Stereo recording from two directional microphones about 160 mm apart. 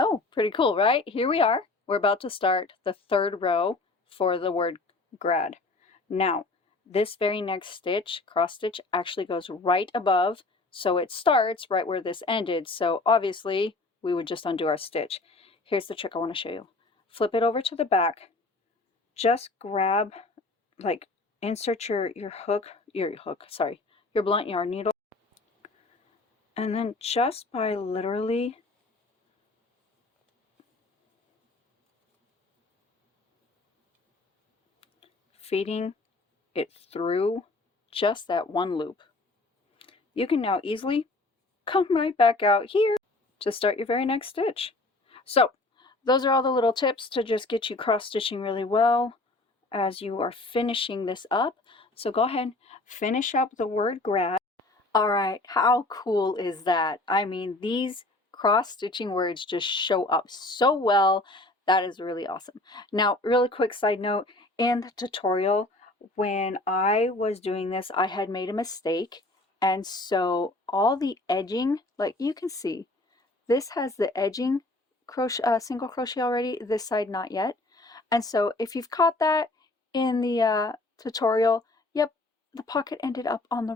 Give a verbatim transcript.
Oh, pretty cool, right? Here we are. We're about to start the third row for the word grad. Now, this very next stitch, cross stitch, actually goes right above, so it starts right where this ended. So obviously, we would just undo our stitch. Here's the trick I want to show you. Flip it over to the back. Just grab, like, insert your, your hook, your hook, sorry, your blunt yarn needle. And then just by literally feeding it through just that one loop, you can now easily come right back out here to start your very next stitch. So those are all the little tips to just get you cross stitching really well as you are finishing this up. So go ahead, finish up the word grad. All right, how cool is that? I mean, these cross stitching words just show up so well. That is really awesome. Now, really quick side note, in the tutorial, when I was doing this, I had made a mistake. And so all the edging, like you can see, this has the edging crochet, uh, single crochet already, this side not yet. And so if you've caught that in the uh, tutorial, yep, the pocket ended up on the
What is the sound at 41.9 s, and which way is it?
Speech, 35° left (ahead or behind).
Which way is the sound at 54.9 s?
25° left (ahead or behind).